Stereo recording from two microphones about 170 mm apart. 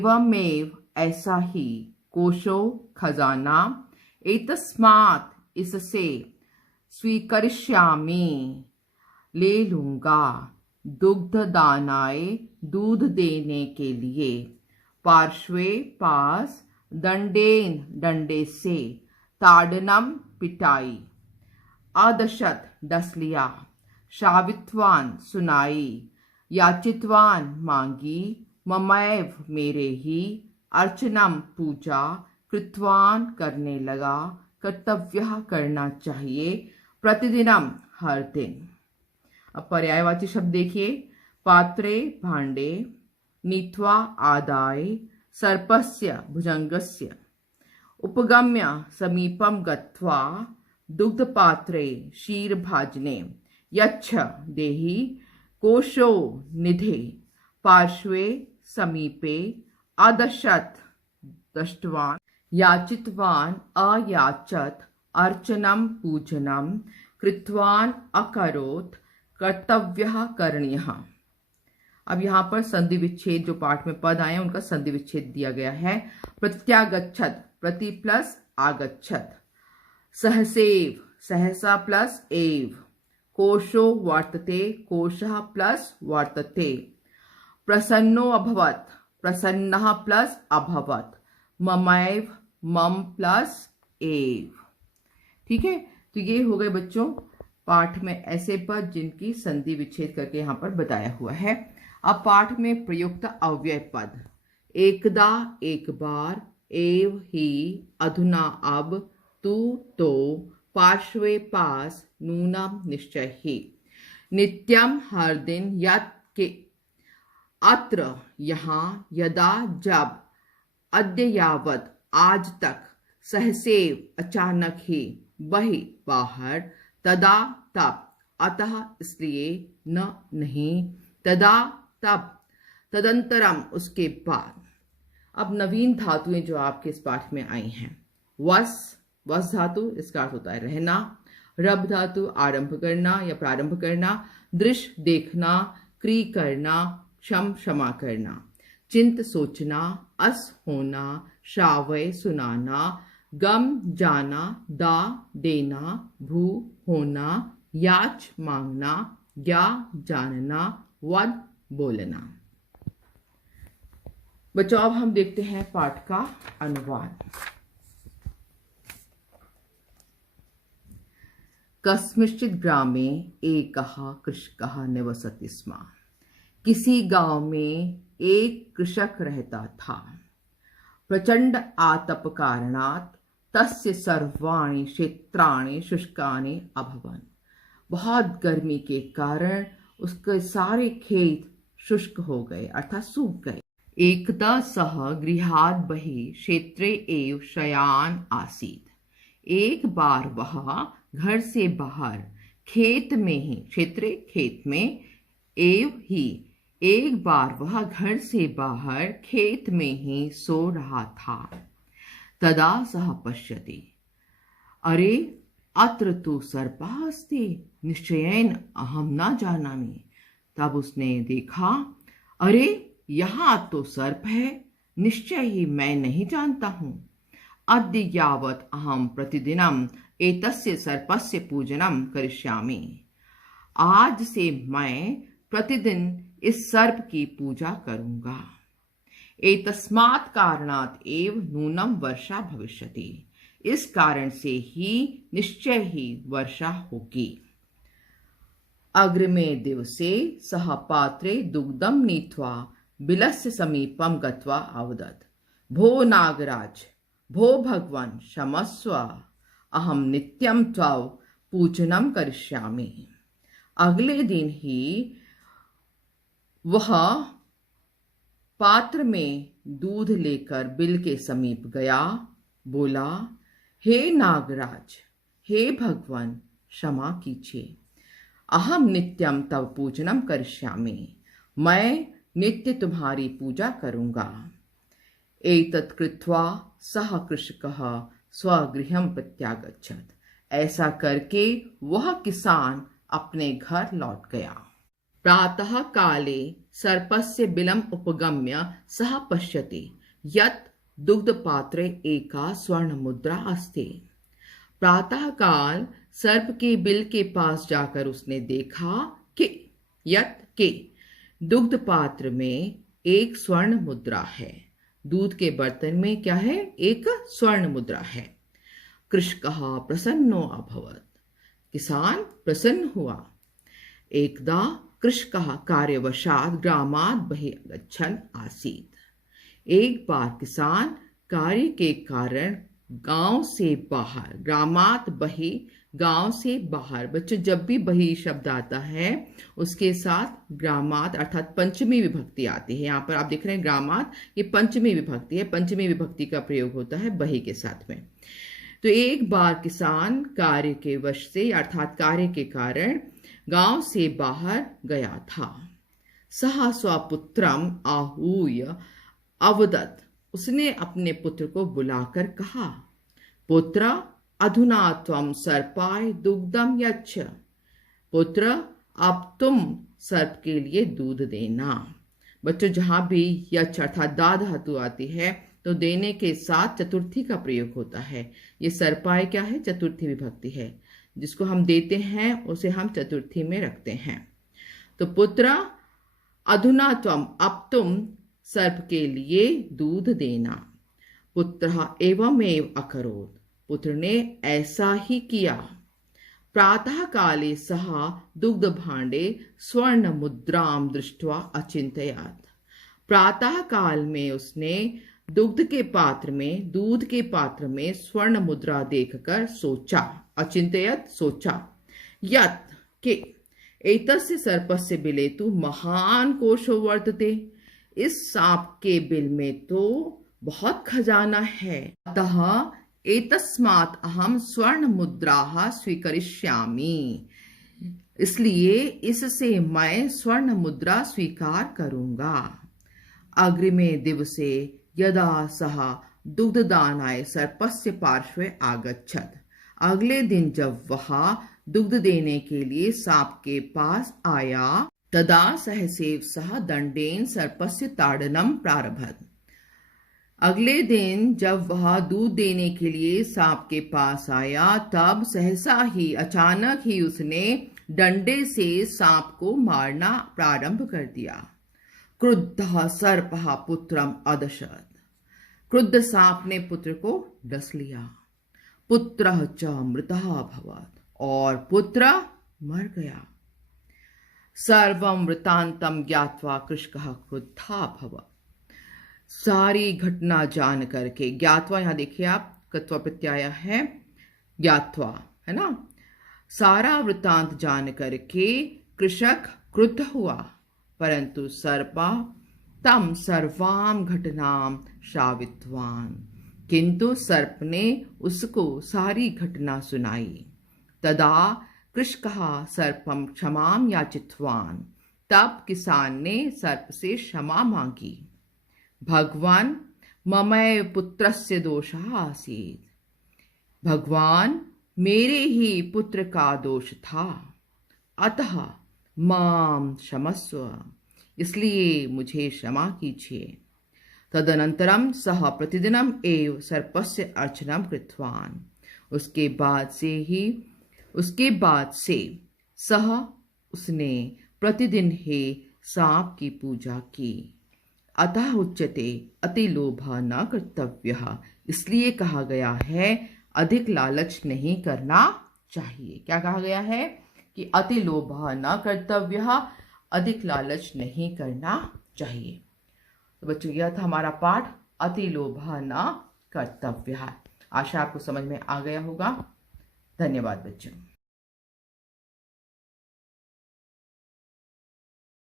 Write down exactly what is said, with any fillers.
एवमेव ऐसा ही कोशो खजाना एतस्मात् इससे स्वीकरिष्यामि ले लूंगा दुग्धदानाय दूध देने के लिए पार्श्वे पास दंडेन डंडे से ताड़नम पिटाई आदशत दस लिया शावित्वान सुनाई याचित्वान मांगी ममैव मेरे ही अर्चनम पूजा कृत्वान करने लगा कर्तव्य करना चाहिए प्रतिदिनम हर दिन। अब पर्यायवाची शब्द देखिए पात्रे भांडे नीत्वा आदाय सर्पस्य भुजंगस्य उपगम्य समीपम गत्वा दुग्धपात्रे क्षीरभाजने यच्छ देहि कोशो निधे पार्श्वे समीपे आदशत दष्टवान याचितवान अयाचत अर्चनम पूजनम कृत्वान अकरोत कर्तव्यः करणीयः। अब यहाँ पर संधि विच्छेद जो पाठ में पद आए उनका संधि विच्छेद दिया गया है। प्रत्यागच्छत प्रति प्लस आगच्छत, सहसेव सहसा प्लस एव, कोशो वर्तते कोशः प्लस वर्तते, प्रसन्नो अभवत प्रसन्नः प्लस अभवत, ममैव मम प्लस एव। ठीक है, तो ये हो गए बच्चों पाठ में ऐसे पद जिनकी संधि विच्छेद करके यहाँ पर बताया हुआ है। अब पाठ में प्रयुक्त अव्यय पद एकदा एक बार, एव ही, अधुना अब, तू तो, पार्श्वे पास, नूनम निश्चय ही, नित्यम हर दिन, यत् के, अत्र यहाँ, यदा जब, अद्य यावत आज तक, सहसेव अचानक ही, वही बाहर, तदा तब, अतः इसलिए, न नहीं, तदा तब, तदंतरम उसके बाद। अब नवीन धातुएं जो आपके इस पाठ में आई हैं, वस वस धातु इसका अर्थ होता है रहना, रब धातु आरंभ करना या प्रारंभ करना, दृश्य देखना, क्री करना, क्षम क्षमा करना, चिंत सोचना, अस होना, श्रावय सुनाना, गम जाना, दा देना, भू होना, याच मांगना, या जानना, वद बोलना। बच्चों अब हम देखते हैं पाठ का अनुवाद। कस्मिंश्चित् ग्रामे एकः कृषकः निवसति स्म। किसी गांव में एक कृषक रहता था। प्रचंड आतप कारणात् तस्य सर्वाणि क्षेत्राणि शुष्कानि अभवन्। बहुत गर्मी के कारण उसके सारे खेत शुष्क हो गए अर्थात सूख गए। एकदा सः गृहात् बहिः क्षेत्रे एव शय्यान् आसीत्। एक बार वह घर से बाहर खेत में ही, क्षेत्रे खेत में, एव ही, एक बार वह घर से बाहर खेत में ही सो रहा था। तदा सः पश्यति, अरे अत्र तु सर्पः अस्ति, निश्चयेन अहं न जानामि। तब उसने देखा, अरे यहाँ तो सर्प है, निश्चय ही मैं नहीं जानता हूँ। अद्य यावत् अहं प्रतिदिनम एतस्य सर्पस्य पूजनम करिष्यामि। आज से मैं प्रतिदिन इस सर्प की पूजा करूंगा। एतस्मात् कारणात् एव नूनम वर्षा भविष्यति। इस कारण से ही निश्चय ही वर्षा होगी। अग्रिमे दिवसे सः पात्रे दुग्धं नीत्वा बिलस्य समीपं गत्वा अवदत्, भो नागराज, भो भगवान् क्षमस्व, अहं नित्यं त्वं पूजनं करिष्यामि। अगले दिन ही वह पात्र में दूध लेकर बिल के समीप गया, बोला, हे नागराज, हे भगवान, क्षमा कीजिए, अहम नित्यम तव पूजनम करिष्यामि। मैं नित्य तुम्हारी पूजा करूंगा। एतत् कृत्वा सः कृषकः स्वगृहं प्रत्यागच्छत्। ऐसा करके वह किसान अपने घर लौट गया। प्रातः काले सर्पस्य बिलम् उपगम्य सः पश्यति यत् दुग्धपात्रे एका स्वर्णमुद्रा अस्ति। प्रातः काल सर्प के बिल के पास जाकर उसने देखा कि यत् के दुग्ध पात्र में एक स्वर्ण मुद्रा है। दूध के बर्तन में क्या है? एक स्वर्ण मुद्रा है। कृषकः प्रसन्नो अभवत्, किसान प्रसन्न हुआ। एकदा कृषकः कार्यवशात् ग्रामात् बहिः गच्छन् आसीत्। एक बार किसान कार्य के कारण गांव से बाहर, ग्रामात् बहिः गांव से बाहर, बच्चों जब भी बहिः शब्द आता है उसके साथ ग्रामात् अर्थात पंचमी विभक्ति आती है। यहाँ पर आप देख रहे हैं ग्रामात्, ये पंचमी विभक्ति है। पंचमी विभक्ति का प्रयोग होता है बहिः के साथ में। तो एक बार किसान कार्य के वश से अर्थात कार्य के कारण गांव से बाहर गया था। सः स्वपुत्रम आहूय अवदत्, उसने अपने पुत्र को बुलाकर कहा, पुत्र अधुना त्वं सर्पाय दुग्धम यच्छ, पुत्र अब तुम सर्प के लिए दूध देना। बच्चों जहां भी यच्छ अर्थात दा धातु आती है तो देने के साथ चतुर्थी का प्रयोग होता है। ये सर्पाय क्या है? चतुर्थी विभक्ति है। जिसको हम देते हैं उसे हम चतुर्थी में रखते हैं। तो पुत्र अधुना त्वं, अब तुम सर्प के लिए दूध देना। पुत्रः एवमेव अकरोत्, पुत्र ने ऐसा ही किया। प्रातः काले सः दुग्ध भांडे स्वर्ण मुद्रां दृष्ट्वा अचिंतयात्, प्रातः काल में उसने दुग्ध के पात्र में दूध के पात्र में स्वर्ण मुद्रा देखकर सोचा, अचिंतयत सोचा, यत् के एतस्य सर्पस्य बिले तु महान कोशो वर्तते, इस सांप के बिल में तो बहुत खजाना है। अतः एतस्मात् अहम स्वर्ण मुद्राः स्वीकरिष्यामि, इसलिए इससे मैं स्वर्ण मुद्रा स्वीकार करूंगा। अग्रिमे दिवसे यदा सः दुग्धदानाय सर्पस्य पार्श्वे आगच्छत्, अगले दिन जब वह दुग्ध देने के लिए सांप के पास आया, तदा सहसैव सः दंडेन सर्पस्य ताडनम प्रारभत, अगले दिन जब वह दूध देने के लिए सांप के पास आया तब सहसा ही अचानक ही उसने डंडे से सांप को मारना प्रारंभ कर दिया। क्रुद्धः सर्पः पुत्रम अदशत्, क्रुद्ध सांप ने पुत्र को डस लिया। पुत्रः च मृतः अभवत्, और पुत्र मर गया। सर्वं वृत्तान्तं ज्ञात्वा कृषकः क्रुद्धः अभवत्, सारी घटना जान करके, ज्ञात्वा यहाँ देखिए आप कृत्वा प्रत्यय है, ज्ञात्वा है ना, सारा वृत्तांत जान करके कृषक क्रुद्ध हुआ। परंतु सर्पा तम सर्वाम घटनाम श्रावित्वान, किंतु सर्प ने उसको सारी घटना सुनाई। तदा कृषकः सर्पम क्षमाम याचित्वान, तब किसान ने सर्प से क्षमा मांगी। भगवान ममैव पुत्रस्य दोषः आसीत्, भगवान मेरे ही पुत्र का दोष था, अतः माम क्षमस्व, इसलिए मुझे क्षमा कीजिए। तदनंतरम सः प्रतिदिनम एव सर्पस्य अर्चनम कृतवान, उसके बाद से ही उसके बाद से सह उसने प्रतिदिन ही सांप की पूजा की। अतः उच्यते अति लोभः न कर्तव्यः, इसलिए कहा गया है अधिक लालच नहीं करना चाहिए। क्या कहा गया है कि अति लोभः न कर्तव्यः, अधिक लालच नहीं करना चाहिए। तो बच्चों यह था हमारा पाठ अति लोभः न कर्तव्यः। आशा आपको समझ में आ गया होगा। धन्यवाद बच्चों।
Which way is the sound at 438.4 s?
35° left (ahead or behind).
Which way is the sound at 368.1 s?
30° left (ahead or behind).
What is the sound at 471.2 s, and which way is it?
Speech, 45° left (ahead or behind).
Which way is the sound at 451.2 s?
45° left (ahead or behind).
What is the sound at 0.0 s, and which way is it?
A woman's voice, 30° left (ahead or behind).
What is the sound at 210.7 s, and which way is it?
Speech, 40° left (ahead or behind).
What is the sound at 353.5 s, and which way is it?
Speech, 40° left (ahead or behind).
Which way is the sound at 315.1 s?
30° left (ahead or behind).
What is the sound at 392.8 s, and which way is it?
A woman's voice, 25° left (ahead or behind).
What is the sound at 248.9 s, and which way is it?
Speech, 30° left (ahead or behind).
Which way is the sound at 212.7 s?
40° left (ahead or behind).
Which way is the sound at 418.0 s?
40° left (ahead or behind).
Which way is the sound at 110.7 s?
45° left (ahead or behind).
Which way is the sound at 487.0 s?
45° left (ahead or behind).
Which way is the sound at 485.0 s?
45° left (ahead or behind).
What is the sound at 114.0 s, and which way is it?
Speech, 55° left (ahead or behind).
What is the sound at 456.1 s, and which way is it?
Speech, 50° left (ahead or behind).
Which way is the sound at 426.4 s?
50° left (ahead or behind).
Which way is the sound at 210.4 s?
15° left (ahead or behind).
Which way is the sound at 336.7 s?
35° left (ahead or behind).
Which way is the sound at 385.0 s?
35° left (ahead or behind).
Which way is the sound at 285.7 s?
20° left (ahead or behind).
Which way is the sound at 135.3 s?
35° left (ahead or behind).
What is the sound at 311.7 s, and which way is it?
Speech, 35° left (ahead or behind).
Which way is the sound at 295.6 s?
40° left (ahead or behind).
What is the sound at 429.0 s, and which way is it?
Speech, 55° left (ahead or behind).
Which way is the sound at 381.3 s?
35° left (ahead or behind).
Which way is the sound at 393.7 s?
35° left (ahead or behind).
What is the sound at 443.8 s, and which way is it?
Speech, 50° left (ahead or behind).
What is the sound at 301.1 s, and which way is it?
Speech, 35° left (ahead or behind).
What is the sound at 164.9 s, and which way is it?
Speech, 30° left (ahead or behind).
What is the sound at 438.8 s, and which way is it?
Speech, 50° left (ahead or behind).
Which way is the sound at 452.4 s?
65° left (ahead or behind).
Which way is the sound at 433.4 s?
60° left (ahead or behind).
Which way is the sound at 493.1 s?
45° left (ahead or behind).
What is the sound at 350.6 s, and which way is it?
A woman's voice, centre (ahead or behind).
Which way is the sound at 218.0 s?
45° left (ahead or behind).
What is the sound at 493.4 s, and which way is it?
Speech, 25° left (ahead or behind).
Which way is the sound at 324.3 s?
35° left (ahead or behind).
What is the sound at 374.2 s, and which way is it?
Speech, 35° left (ahead or behind).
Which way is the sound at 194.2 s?
40° left (ahead or behind).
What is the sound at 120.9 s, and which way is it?
A woman's voice, 50° left (ahead or behind).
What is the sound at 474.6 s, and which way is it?
Speech, 50° left (ahead or behind).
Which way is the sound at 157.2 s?
45° left (ahead or behind).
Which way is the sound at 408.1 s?
40° left (ahead or behind).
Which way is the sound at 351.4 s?
40° left (ahead or behind).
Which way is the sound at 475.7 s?
25° left (ahead or behind).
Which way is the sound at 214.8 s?
40° left (ahead or behind).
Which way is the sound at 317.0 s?
35° left (ahead or behind).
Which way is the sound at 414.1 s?
35° left (ahead or behind).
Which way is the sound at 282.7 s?
25° left (ahead or behind).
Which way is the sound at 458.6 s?
55° left (ahead or behind).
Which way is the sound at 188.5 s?
25° left (ahead or behind).